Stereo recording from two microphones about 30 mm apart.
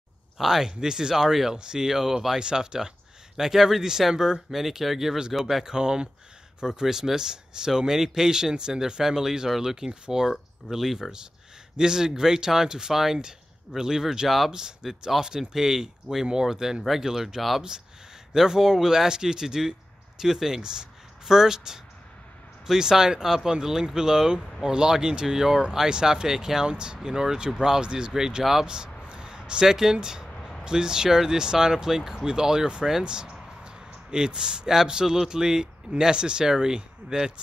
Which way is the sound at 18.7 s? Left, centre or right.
Centre.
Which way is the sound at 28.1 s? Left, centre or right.
Centre.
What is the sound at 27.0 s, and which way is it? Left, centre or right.
Speech, centre.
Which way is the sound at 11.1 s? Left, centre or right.
Right.